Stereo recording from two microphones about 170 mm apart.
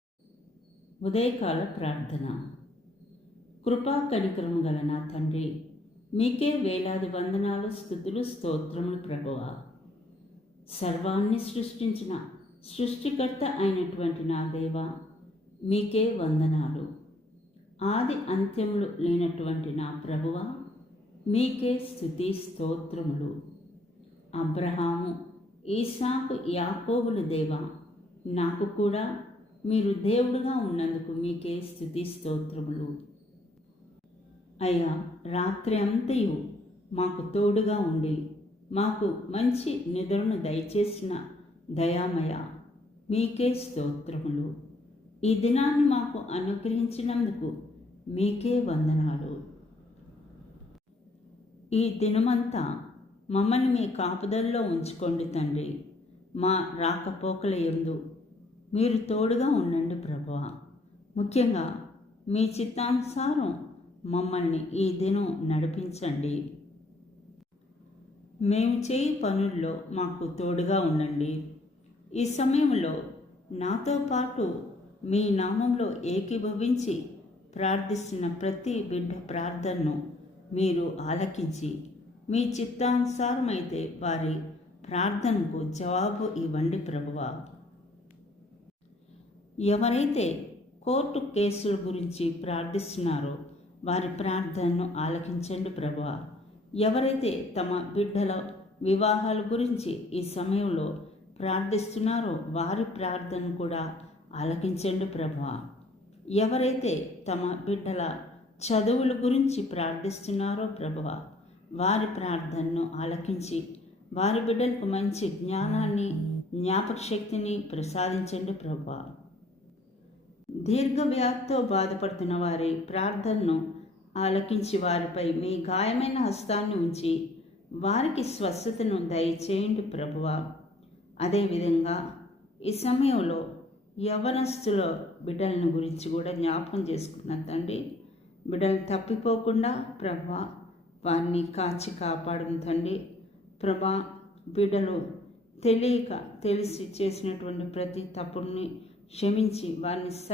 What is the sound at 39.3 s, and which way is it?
A woman's voice, 35° left (ahead or behind).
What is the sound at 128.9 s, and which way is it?
A woman's voice, 35° left (ahead or behind).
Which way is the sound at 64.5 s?
40° left (ahead or behind).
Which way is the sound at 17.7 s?
35° left (ahead or behind).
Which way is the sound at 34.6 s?
40° left (ahead or behind).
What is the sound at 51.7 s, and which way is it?
Speech, 40° left (ahead or behind).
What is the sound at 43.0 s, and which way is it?
Speech, 35° left (ahead or behind).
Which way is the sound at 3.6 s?
35° left (ahead or behind).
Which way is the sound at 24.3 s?
35° left (ahead or behind).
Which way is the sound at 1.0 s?
35° left (ahead or behind).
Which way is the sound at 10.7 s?
35° left (ahead or behind).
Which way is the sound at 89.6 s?
40° left (ahead or behind).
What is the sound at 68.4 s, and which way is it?
Speech, 40° left (ahead or behind).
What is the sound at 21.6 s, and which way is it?
A woman's voice, 35° left (ahead or behind).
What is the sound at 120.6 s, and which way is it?
A woman's voice, 40° left (ahead or behind).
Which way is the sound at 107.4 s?
40° left (ahead or behind).